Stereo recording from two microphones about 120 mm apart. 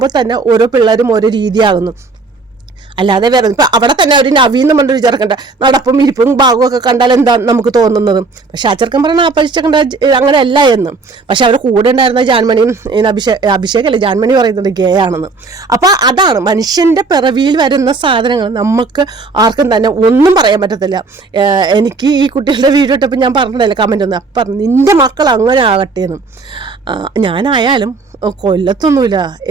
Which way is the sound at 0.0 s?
35° right (ahead or behind).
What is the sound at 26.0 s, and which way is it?
Speech, 35° right (ahead or behind).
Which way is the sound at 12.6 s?
25° right (ahead or behind).